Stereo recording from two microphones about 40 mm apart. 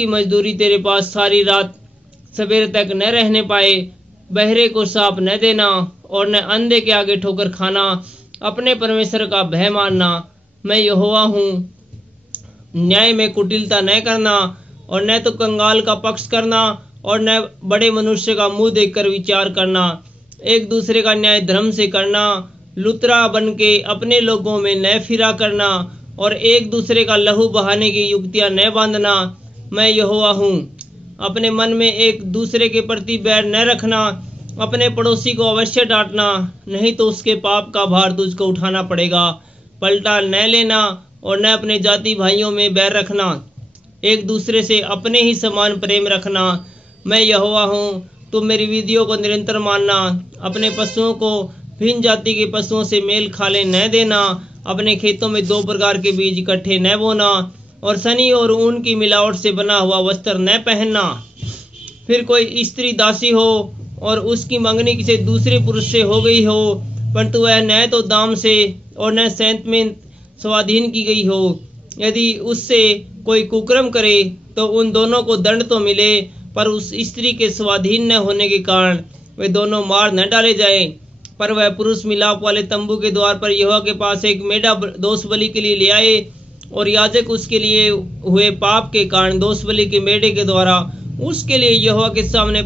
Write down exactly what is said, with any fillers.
मजदूरी तेरे पास सारी रात सवेरे तक न रहने पाए, बहरे को साप न देना और न अंधे के आगे ठोकर खाना, अपने परमेश्वर का भय मानना। मैं यहोवा हूँ। न्याय में कुटिलता न करना और न तो कंगाल का पक्ष करना और न बड़े मनुष्य का मुंह देखकर विचार करना। एक दूसरे का न्याय धर्म से करना, लुतरा बन के अपने लोगों में न फिरा करना और एक दूसरे का लहू बहाने की युक्तियां न बांधना। मैं यहोवा हूँ। अपने मन में एक दूसरे के प्रति बैर न रखना, अपने पड़ोसी को अवश्य डांटना, नहीं तो उसके पाप का भार तुझको उठाना पड़ेगा। पलटा न लेना और न अपने जाति भाइयों में बैर रखना, एक दूसरे से अपने ही समान प्रेम रखना। मैं यहोवा हूँ। तुम मेरी विधियों को निरंतर मानना, अपने पशुओं को भिन्न जाति के पशुओं से मेल खाले न देना, अपने खेतों में दो प्रकार के बीज इकट्ठे न बोना और सनी और ऊन की मिलावट से बना हुआ वस्त्र न पहनना। फिर कोई स्त्री दासी हो और उसकी मंगनी किसी दूसरे पुरुष से हो गई हो, परंतु वह न तो दाम से और न सैंत में स्वाधीन की गई हो, यदि उससे कोई कुकर्म करे तो उन दोनों को दंड तो मिले, पर उस स्त्री के स्वाधीन न होने के कारण वे दोनों मार न डाले जाए। पर वह पुरुष मिलाप वाले तंबू के द्वार पर यहोवा के पास एक मेढ़ा दोष बलि के लिए ले आए और याजक उसके लिए हुए पाप के कारण दोष बलि के मेढ़े के द्वारा उसके लिए यहोवा के सामने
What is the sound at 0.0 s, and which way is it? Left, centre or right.
A man's voice, right.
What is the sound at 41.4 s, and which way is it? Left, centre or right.
A man's voice, right.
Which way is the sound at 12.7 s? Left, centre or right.
Right.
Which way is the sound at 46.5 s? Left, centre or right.
Centre.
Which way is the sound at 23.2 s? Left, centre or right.
Right.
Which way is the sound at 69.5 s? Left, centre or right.
Right.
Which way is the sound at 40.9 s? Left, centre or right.
Centre.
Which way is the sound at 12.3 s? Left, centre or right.
Right.